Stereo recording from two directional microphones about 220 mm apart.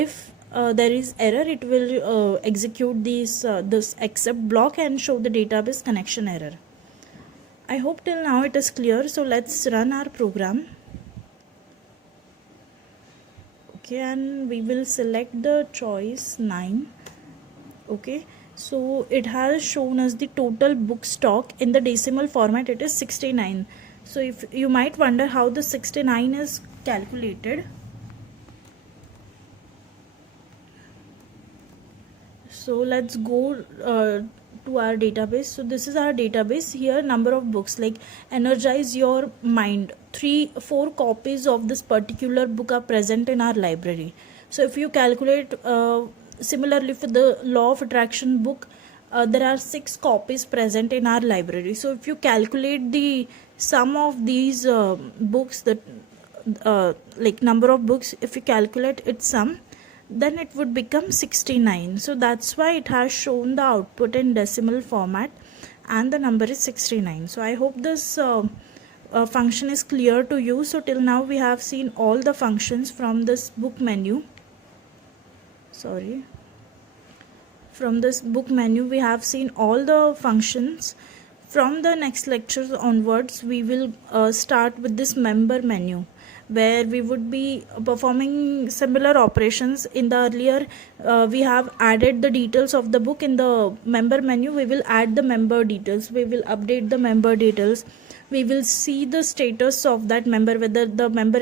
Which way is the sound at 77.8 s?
40° right (ahead or behind).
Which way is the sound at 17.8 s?
35° right (ahead or behind).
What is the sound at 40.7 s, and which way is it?
A woman's voice, 40° right (ahead or behind).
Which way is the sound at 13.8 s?
40° right (ahead or behind).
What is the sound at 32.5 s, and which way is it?
A woman's voice, 45° right (ahead or behind).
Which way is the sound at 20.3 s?
35° right (ahead or behind).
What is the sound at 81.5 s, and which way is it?
A woman's voice, 40° right (ahead or behind).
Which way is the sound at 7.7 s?
35° right (ahead or behind).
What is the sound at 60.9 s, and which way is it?
A woman's voice, 40° right (ahead or behind).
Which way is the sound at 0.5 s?
35° right (ahead or behind).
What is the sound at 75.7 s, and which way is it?
Speech, 40° right (ahead or behind).